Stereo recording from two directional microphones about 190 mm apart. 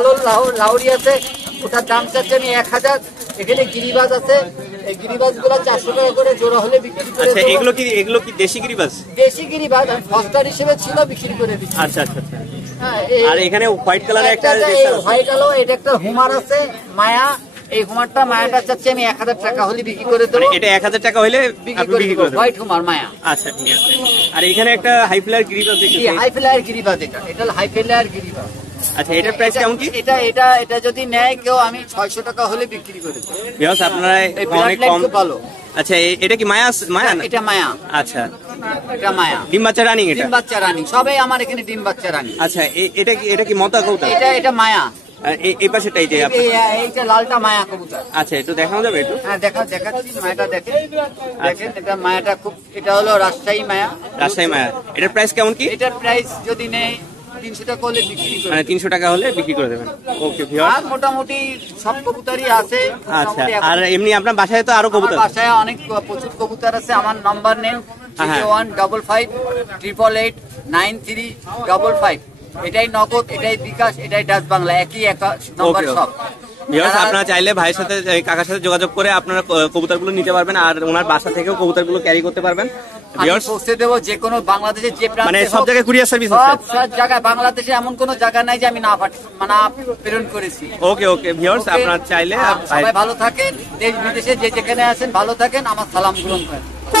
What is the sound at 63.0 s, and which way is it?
A man's voice, 15° right (ahead or behind).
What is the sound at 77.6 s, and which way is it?
Speech, centre (ahead or behind).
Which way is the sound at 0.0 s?
Centre (ahead or behind).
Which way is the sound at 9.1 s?
30° left (ahead or behind).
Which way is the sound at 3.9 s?
25° left (ahead or behind).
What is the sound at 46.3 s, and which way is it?
Speech, 15° left (ahead or behind).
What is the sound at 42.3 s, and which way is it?
Speech, 15° right (ahead or behind).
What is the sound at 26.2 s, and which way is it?
Speech, 15° left (ahead or behind).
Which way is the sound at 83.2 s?
Centre (ahead or behind).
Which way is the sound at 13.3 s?
10° right (ahead or behind).